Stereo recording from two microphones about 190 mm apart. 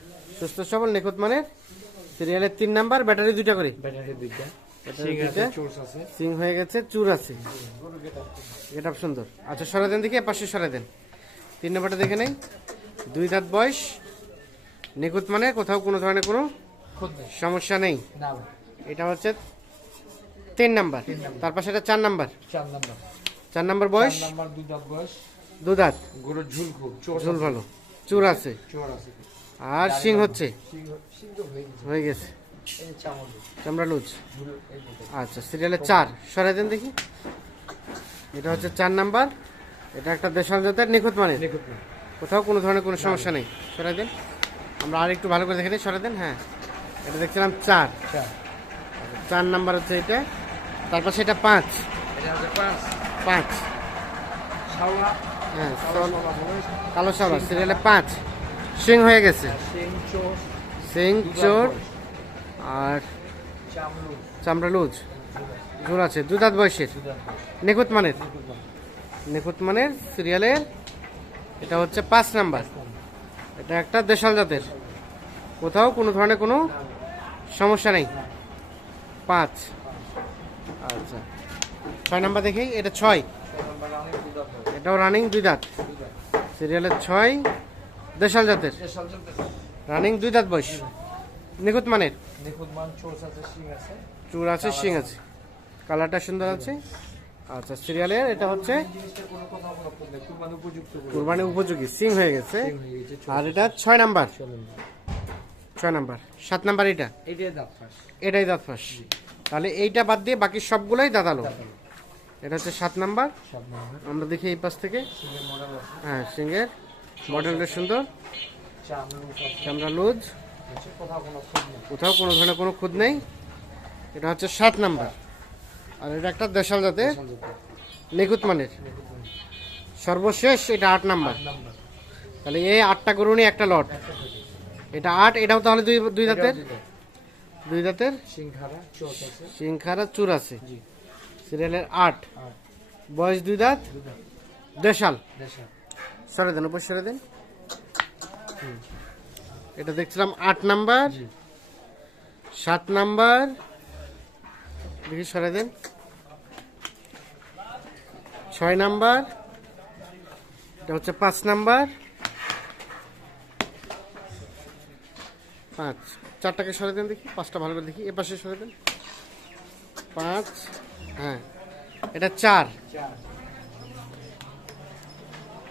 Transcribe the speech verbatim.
সুস্থ সবল নিখুঁত মানের সিরিয়ালের তিন নাম্বার। ব্যাটারি দুইটা করে, ব্যাটারি দুইটা, সিং হয়ে গেছে, চুর আছে, গেটআপ সুন্দর। আচ্ছা সরাই দেন দেখি, পাশে সরাই দেন। তিন নাম্বারটা দেখে নেই, দুই দাঁত বয়স, নিখুঁত মানে কোথাও কোনো ধরনের কোনো সমস্যা নেই। এটা হচ্ছে তিন নাম্বার। তার পাশে এটা চার নাম্বার। চার নাম্বার চার নাম্বার বয়স, দুই দাঁত বয়স, দু দাঁত, গরুর ঝুল খুব, ঝুল ভালো, চুর আছে, আর সিং হচ্ছে, হয়ে গেছে, চামড়া লুজ। আচ্ছা সিরিয়ালে চার, সরাই দেন দেখি। এটা হচ্ছে চার নাম্বার। এটা একটা দেশাল জাতের নিখুঁত মানে, কোথাও কোনো ধরনের কোনো সমস্যা নেই। সরাই দেন, আমরা আর একটু ভালো করে দেখে নিই। সরাই দেন। হ্যাঁ এটা দেখছিলাম চার, চার নাম্বার হচ্ছে এটা। তারপর সেটা পাঁচ, পাঁচ, হ্যাঁ কালো সাওয়া, সিরিয়ালে পাঁচ, সিং হয়ে গেছে, সিং চোর আর চামড়া লুজ, ঝুল আছে, দু দাঁত বয়সের, নিখুঁত মানের, নিখুঁত মানের সিরিয়ালের। এটা হচ্ছে পাঁচ নাম্বার। এটা একটা দেশাল জাতের, কোথাও কোনো ধরনের কোনো সমস্যা নেই, পাঁচ। আচ্ছা ছয় নাম্বার দেখি, এটা ছয়, এটাও রানিং দুই দাঁত, সিরিয়ালের ছয়, দেশাল জাতের, রানিং দুই দাঁত বয়স, নিখুঁত মানের, চুর আছে, শিং আছে, কালারটা সুন্দর আছে। আচ্ছা সিরিয়ালের এটা হচ্ছে কুরবানি উপযোগী, সিং হয়ে গেছে। আর এটা ছয় নাম্বার, ছয় নাম্বার। সাত নাম্বার এটা, এটাই দাঁত ফাঁস, তাহলে এইটা বাদ দিয়ে বাকি সবগুলোই দাঁতালো। এটা হচ্ছে সাত নাম্বার। আমরা দেখি এই পাশ থেকে, হ্যাঁ সিংয়ের মডেলটা সুন্দর, চামড়া লুজ, কোথাও কোনো ধরনের কোনো খুঁত নেই। এটা হচ্ছে সাত নাম্বার। আর এটা একটা দেশাল জাতের, নিখুঁত মানের। সর্বশেষ এটা আট নাম্বার। তাহলে এই আটটা গরু নিয়ে একটা লট, এটা আট, এটাও তাহলে দুই দুই দাঁতের, দুই দাঁতের, সিংখারা চুর আছে, সিরিয়ালের আট, বয়স দুই দাঁত, দেশাল। সরে দেন, উপর সরে দেন। এটা দেখছিলাম আট নাম্বার, সাত নাম্বার দেখি, সরে দেন, ছয় নাম্বার, এটা হচ্ছে পাঁচ নাম্বার, পাঁচ, চারটাকে সরে দেন দেখি, পাঁচটা ভালো করে দেখি, এ পাশে সরে দেন, পাঁচ, হ্যাঁ এটা চার,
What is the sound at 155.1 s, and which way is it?
Speech, centre (ahead or behind).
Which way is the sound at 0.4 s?
5° right (ahead or behind).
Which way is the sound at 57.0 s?
Centre (ahead or behind).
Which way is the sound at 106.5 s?
Centre (ahead or behind).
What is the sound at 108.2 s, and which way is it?
A man's voice, 5° left (ahead or behind).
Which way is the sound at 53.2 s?
Centre (ahead or behind).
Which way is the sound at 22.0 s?
5° right (ahead or behind).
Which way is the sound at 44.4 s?
25° left (ahead or behind).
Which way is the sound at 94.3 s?
Centre (ahead or behind).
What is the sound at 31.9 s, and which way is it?
Speech, 5° right (ahead or behind).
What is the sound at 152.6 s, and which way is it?
Speech, 5° right (ahead or behind).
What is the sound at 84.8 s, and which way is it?
Speech, 10° right (ahead or behind).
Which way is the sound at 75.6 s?
10° right (ahead or behind).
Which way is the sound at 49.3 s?
10° right (ahead or behind).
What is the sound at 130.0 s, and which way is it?
Speech, centre (ahead or behind).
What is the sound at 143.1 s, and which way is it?
Speech, centre (ahead or behind).